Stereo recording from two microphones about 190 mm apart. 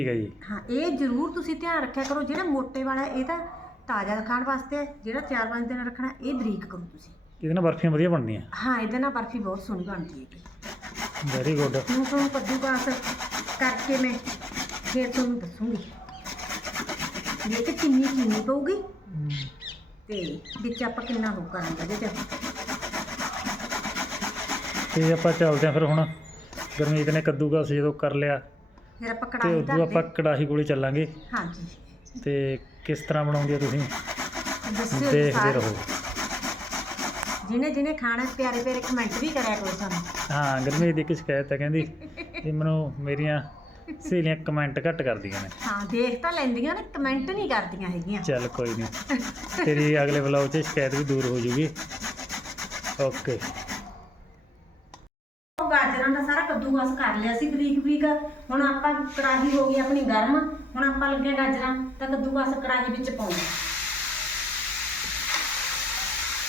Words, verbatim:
ਠੀਕ ਹੈ ਜੀ। ਹਾਂ ਇਹ ਜ਼ਰੂਰ ਤੁਸੀਂ ਧਿਆਨ ਰੱਖਿਆ ਕਰੋ। ਜਿਹੜਾ ਮੋਟੇ ਵਾਲਾ ਇਹ ਤਾਂ ਤਾਜ਼ਾ ਖਾਣ ਵਾਸਤੇ ਹੈ, ਜਿਹੜਾ ਚਾਰ ਪੰਜ ਦਿਨ ਰੱਖਣਾ ਇਹ ਬਰੀਕ ਕਰੋ ਤੁਸੀਂ। ਇਹਦੇ ਨਾਲ ਬਰਫੀਆਂ ਵਧੀਆ ਬਣਦੀਆਂ। ਹਾਂ ਇਹਦੇ ਨਾਲ ਬਰਫੀ ਬਹੁਤ ਸੋਹਣੀ ਬਣਦੀ ਹੈ। Very good. ਹੁਣ ਤੁਹਾਨੂੰ ਕੱਦੂਕਾਸ ਕਰਕੇ ਮੈਂ ਫਿਰ ਤੁਹਾਨੂੰ ਦੱਸੂਗੀ ਇਹ ਤੇ ਕਿੰਨੀ ਚੀਨੀ ਪਊਗੀ ਤੇ ਵਿੱਚ ਆਪਾਂ ਕਿੰਨਾ ਹੋ ਕਰਾਂਗੇ ਇਹਦੇ 'ਚ। ਤੇ ਆਪਾਂ ਚੱਲਦੇ ਹਾਂ ਫਿਰ। ਹੁਣ ਗੁਰਮੀਤ ਨੇ ਕੱਦੂਕਾਸ ਜਦੋਂ ਕਰ ਲਿਆ ਫਿਰ ਆਪਾਂ ਕੜਾਹੀ ਤੇ ਉਦੋਂ ਆਪਾਂ ਕੜਾਹੀ ਕੋਲ ਚੱਲਾਂਗੇ। ਹਾਂਜੀ ਤੇ ਕਿਸ ਤਰ੍ਹਾਂ ਬਣਾਉਂਦੀ ਆ ਤੁਸੀਂ ਦੇਖਦੇ ਰਹੋ। ਜਿਹਨੇ ਜਿਹਨੇ ਖਾਣਾ ਪਿਆਰੇ ਪਿਆਰੇ ਕਮੈਂਟ ਵੀ ਕਰਿਆ ਕਰੋ ਸਾਨੂੰ। ਹਾਂ ਗੁਰਮੀਤ ਦੀ ਇੱਕ ਸ਼ਿਕਾਇਤ ਹੈ, ਕਹਿੰਦੀ ਕਿ ਮੈਨੂੰ ਮੇਰੀਆਂ ਸਹੇਲੀਆਂ ਕਮੈਂਟ ਘੱਟ ਕਰਦੀਆਂ ਨੇ। ਹਾਂ ਦੇਖ ਤਾਂ ਲੈਂਦੀਆਂ ਨੇ, ਕਮੈਂਟ ਨਹੀਂ ਕਰਦੀਆਂ ਹੈਗੀਆਂ। ਚੱਲ ਕੋਈ ਨਹੀਂ, ਤੇਰੀ ਅਗਲੇ ਵਲੌਗ 'ਚ ਸ਼ਿਕਾਇਤ ਵੀ ਦੂਰ ਹੋ ਜੂਗੀ। ਓਕੇ ਗਾਜਰਾਂ ਦਾ ਸਾਰਾ ਕੱਦੂਕਾਸ ਕਰ ਲਿਆ ਸੀ ਬਰੀਕ ਬਰੀਕ। ਹੁਣ ਆਪਾਂ ਕੜਾਹੀ ਹੋ ਗਈ ਆਪਣੀ ਗਰਮ। ਹੁਣ ਆਪਾਂ ਲੱਗੇ ਗਾਜਰਾਂ ਤਾਂ ਕੱਦੂਕਾਸ ਕੜਾਹੀ ਵਿੱਚ ਪਾਉਣਾ।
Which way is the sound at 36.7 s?
15° left (ahead or behind).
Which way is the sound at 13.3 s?
10° left (ahead or behind).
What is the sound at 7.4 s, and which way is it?
Speech, centre (ahead or behind).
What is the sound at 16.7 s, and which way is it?
Rub, 10° left (ahead or behind).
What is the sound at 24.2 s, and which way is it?
Wood, 10° left (ahead or behind).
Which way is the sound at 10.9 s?
15° left (ahead or behind).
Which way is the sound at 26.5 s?
5° left (ahead or behind).